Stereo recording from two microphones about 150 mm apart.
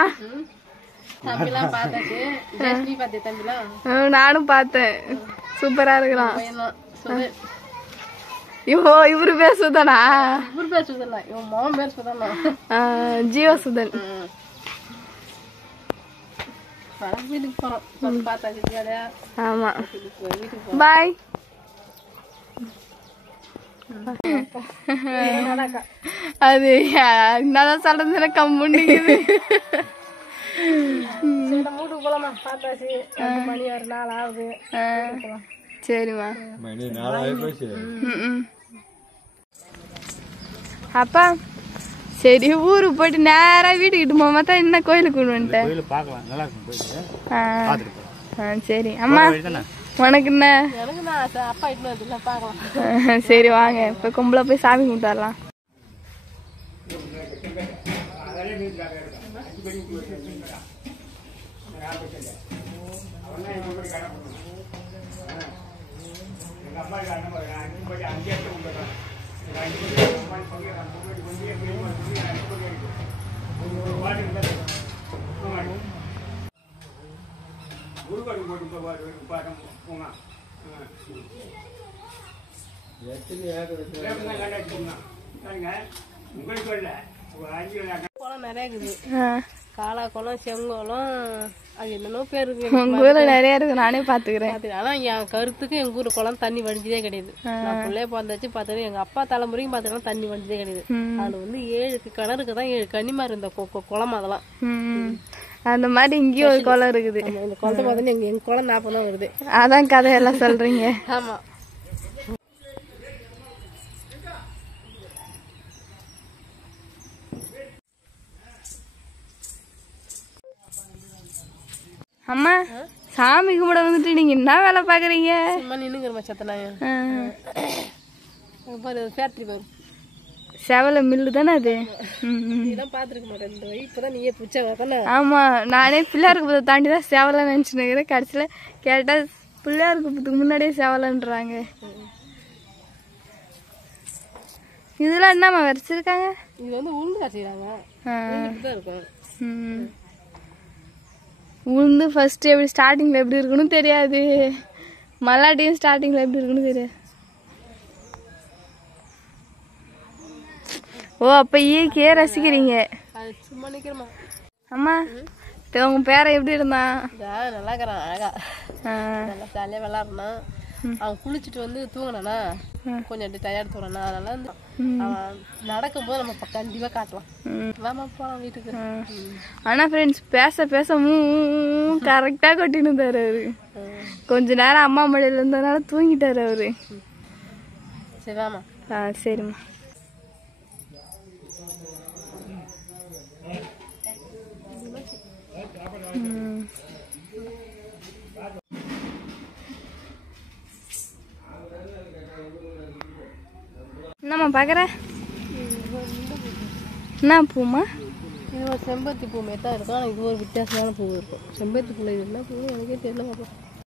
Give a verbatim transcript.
நானும் பார்த்தேன். சூப்பரா இருக்கிறான். இவோ இவரு பேர் சுதனா? இவரு பேர் சுதனா, இவன் மாமன் பேர் சுதனா. ஜீவா சுதன். வீட்டுக்கு போறோம். ஆமா, பாய். அது என்னதான் சொல்றது கம்முண்டிக்குது. வீட்டுக்கு போலாமா? பார்த்தாச்சு, மணி ஒரு நாள் ஆகுது. சரிம்மா. அப்பா சரி, ஊருக்கு போயிட்டு நேரா வீட்டுக்கிட்டு போமா தான் என்ன கோயிலுக்கு கொண்டு வந்துட்டேன். சரி அம்மா, உனக்கு என்ன? சரி வாங்க, இப்ப கும்பல போய் சாமி கும்பிட்டுலாம். குளம் நிறைய இருக்குது. காளா குளம், செங்கோலம், அது என்னென்னோ பேர் இருக்கு. உங்க ஊர்ல நிறைய இருக்கு, நானே பாத்துக்கிறேன். ஆனா என் கருத்துக்கு எங்க ஊர் குளம் தண்ணி வடிஞ்சதே கிடையாது. நான் பிள்ளைய பிறந்தாச்சு பாத்துக்கிறேன். எங்க அப்பா தலைமுறையும் பாத்துக்கலாம் தண்ணி வடிஞ்சதே கிடையாது. அது வந்து ஏழு கிணறுக்கு தான் ஏழு கனிமா இருந்த குளம். அதெல்லாம் அந்த மாதிரி இங்கேயும் ஒரு குளம் இருக்குது. இந்த குளத்தை பார்த்தா எங்க எங்க குளம் நாற்பது தான் வருது. அதான் கதையெல்லாம் சொல்றீங்க. ஆமா. அம்மா, சாமி கும்பிட வந்துட்டு நீங்க என்ன வேலை பாக்குறீங்க? செவல மில்லு தானே அது? ஆமா, நானே பிள்ளையாருக்கு புத்த தாண்டிதான் செவல நினைச்சுன்னு கடைசியில கேட்டா பிள்ளையாருக்கு புத்துக்கு முன்னாடியே செவலன்றாங்க. இதெல்லாம் என்னம்மா வரைச்சிருக்காங்க? இது வந்து உளுந்து வரைச்சிருக்காங்க. உளுந்து ஃபர்ஸ்ட் எப்படி ஸ்டார்டிங்ல எப்படி இருக்குன்னு தெரியாது, மல்லாட்டியும் ஸ்டார்டிங்ல எப்படி இருக்குன்னு தெரியாது. ஓ, அப்ப இயற்கையே ரசிக்கிறீங்க. அம்மா, உங்க பேரை எப்படி இருந்தான்? நல்லா இருக்கிறான், அழகா நல்லா ஜாலியா விளாடுறான். அவன் குளிச்சுட்டு வந்து தூங்கினானா, கொஞ்சம் டயர்ட் தூங்கினா, அதனால வந்து அவன் நடக்கும் போது நம்ம கண்டிப்பா காட்டலாம். போலாம் வீட்டுக்கு. ஆனா ஃப்ரெண்ட்ஸ், பேச பேச கரெக்டா கொட்டின்னு இருந்தாரு அவரு. கொஞ்ச நேரம் அம்மா மடியில இருந்ததுனால தூங்கிட்டாரு அவரு. சரிம்மா. ஆ சரிம்மா. என்னம்மா பாக்குற? என்ன பூமா? இது ஒரு செம்பருத்தி பூ மேத்தான் இருக்கும். ஆனால் இது ஒரு வித்தியாசமான பூ இருக்கும். செம்பருத்தி பூ இது என்ன பூ எனக்கே தெரியல.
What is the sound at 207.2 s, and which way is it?
Speech, centre (ahead or behind).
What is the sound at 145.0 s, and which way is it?
Speech, 10° right (ahead or behind).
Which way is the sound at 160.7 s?
5° right (ahead or behind).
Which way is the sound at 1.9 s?
10° right (ahead or behind).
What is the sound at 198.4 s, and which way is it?
Roar, 90° right.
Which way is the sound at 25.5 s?
10° left (ahead or behind).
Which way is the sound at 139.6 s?
15° right (ahead or behind).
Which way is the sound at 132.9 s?
75° right (ahead or behind).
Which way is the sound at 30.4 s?
30° right (ahead or behind).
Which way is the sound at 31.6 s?
15° left (ahead or behind).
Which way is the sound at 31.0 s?
Centre (ahead or behind).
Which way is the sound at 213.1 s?
45° left (ahead or behind).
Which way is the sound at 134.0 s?
70° right (ahead or behind).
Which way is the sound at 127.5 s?
Centre (ahead or behind).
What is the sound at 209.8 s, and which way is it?
Speech, 35° left (ahead or behind).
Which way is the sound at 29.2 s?
30° right (ahead or behind).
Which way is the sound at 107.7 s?
55° right (ahead or behind).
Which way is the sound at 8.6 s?
15° right (ahead or behind).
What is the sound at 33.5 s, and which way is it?
A woman's voice, 15° left (ahead or behind).